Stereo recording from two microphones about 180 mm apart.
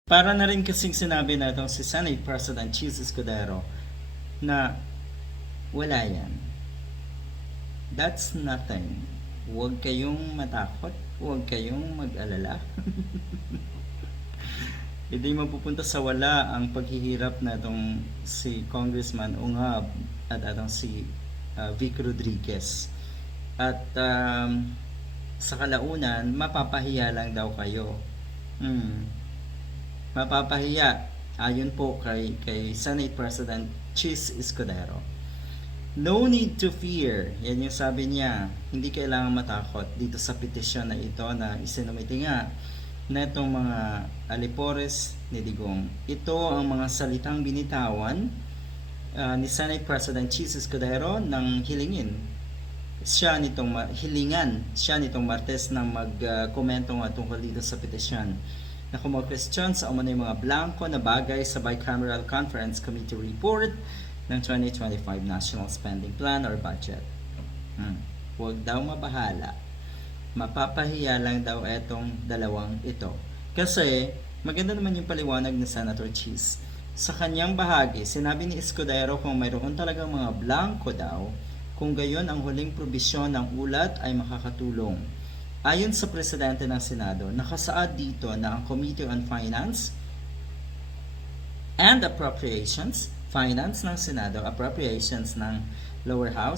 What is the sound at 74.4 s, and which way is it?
A man's voice, 20° right (ahead or behind).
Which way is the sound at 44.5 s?
Centre (ahead or behind).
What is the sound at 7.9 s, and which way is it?
Speech, 20° right (ahead or behind).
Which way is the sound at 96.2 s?
25° right (ahead or behind).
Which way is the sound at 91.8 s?
20° right (ahead or behind).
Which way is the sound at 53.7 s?
20° right (ahead or behind).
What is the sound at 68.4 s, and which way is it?
A man's voice, 20° right (ahead or behind).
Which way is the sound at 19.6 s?
20° right (ahead or behind).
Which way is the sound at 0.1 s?
30° right (ahead or behind).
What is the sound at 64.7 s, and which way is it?
A man's voice, 20° right (ahead or behind).